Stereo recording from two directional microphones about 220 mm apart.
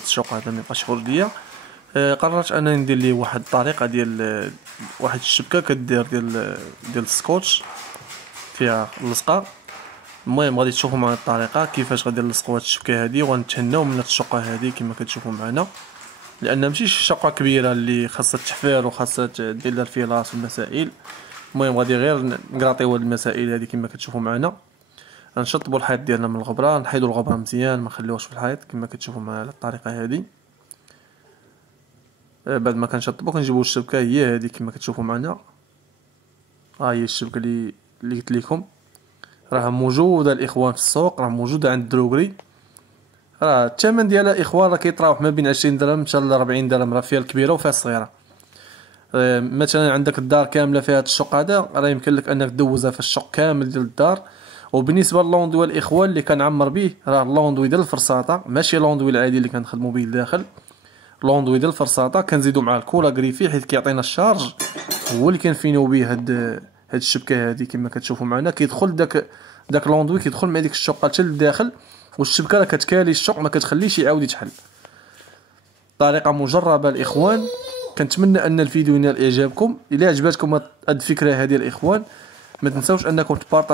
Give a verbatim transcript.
السوق هذا مابقاش شغل ليا. أه قررت انني ندير ليه واحد الطريقه ديال واحد الشبكه كدير ديال ديال السكوتش فيها اللصقه. المهم غادي تشوفوا معنا الطريقه كيفاش غادي نلصقوا هاد الشبكه هذه وغنتهناو من هاد الشقه هذه كما كتشوفوا معنا، لان ماشي شقه كبيره اللي خاصها تحفير وخاصها دير لها الفيلاس والمسائل. المهم غادي غير نقراطيو هاد المسائل هذه كما كتشوفوا معنا. غنشطبوا الحيط ديالنا من الغبره، نحيدوا الغبره مزيان ما نخليوهش في الحيط كما كتشوفوا معنا على الطريقه هذه. بعد ما كنشطبوا كنجيبوا الشبكه هي هذه كما كتشوفوا معنا. ها هي الشبكه اللي اللي قلت لكم راه موجوده الاخوان في السوق، راه موجوده عند الدروغري. راه الثمن ديالها اخوان راه كيتراوح ما بين عشرين درهم حتى ل أربعين درهم، راه فيها الكبيره وفيها الصغيره. أه مثلا عندك الدار كامله فيها هذا الشق هذا راه يمكن لك انك دوزها في الشق كامل ديال الدار. وبالنسبه للوندوي الاخوان اللي كنعمر به راه اللوندوي ديال الفرساطه ماشي اللوندوي العادي اللي كنخدموا به لداخل. اللوندوي ديال الفرساطه كنزيدوا مع الكولا غريفي حيت كيعطينا الشارج، هو اللي كنفينيو به هاد هاد الشبكه هذه كما كتشوفوا معنا. كيدخل داك داك اللوندوي كيدخل مع ديك الشقه حتى للداخل، والشبكه راه كتكالي الشق ما كتخليش يعاود يتحل. طريقه مجربه الاخوان. كنتمنى ان الفيديو ينال اعجابكم. الا عجبتكم هاد الفكره هذه الاخوان ما تنساوش انكم تبارطاجيو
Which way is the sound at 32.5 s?
20° right (ahead or behind).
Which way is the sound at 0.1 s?
25° right (ahead or behind).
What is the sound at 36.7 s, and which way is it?
Speech, 20° right (ahead or behind).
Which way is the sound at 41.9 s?
25° right (ahead or behind).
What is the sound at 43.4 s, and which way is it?
Speech, 20° right (ahead or behind).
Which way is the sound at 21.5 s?
25° right (ahead or behind).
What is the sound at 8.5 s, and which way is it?
Speech, 25° right (ahead or behind).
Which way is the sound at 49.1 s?
25° right (ahead or behind).